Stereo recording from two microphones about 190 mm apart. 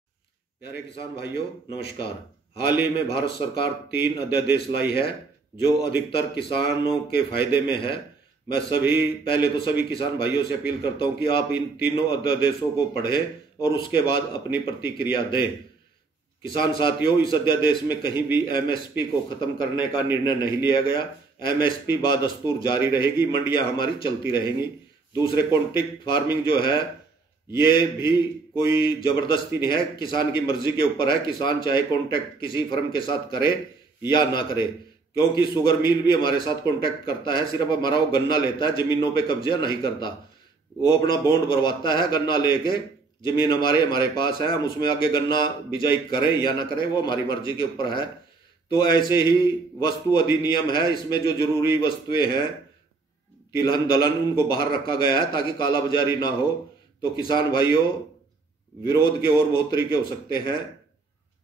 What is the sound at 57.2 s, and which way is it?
A man's voice, 25° left (ahead or behind).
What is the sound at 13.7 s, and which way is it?
A man's voice, 25° left (ahead or behind).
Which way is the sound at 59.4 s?
25° left (ahead or behind).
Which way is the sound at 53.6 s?
25° left (ahead or behind).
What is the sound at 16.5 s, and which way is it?
A man's voice, 25° left (ahead or behind).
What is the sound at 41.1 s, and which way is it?
A man's voice, 25° left (ahead or behind).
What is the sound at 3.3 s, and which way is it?
A man's voice, 25° left (ahead or behind).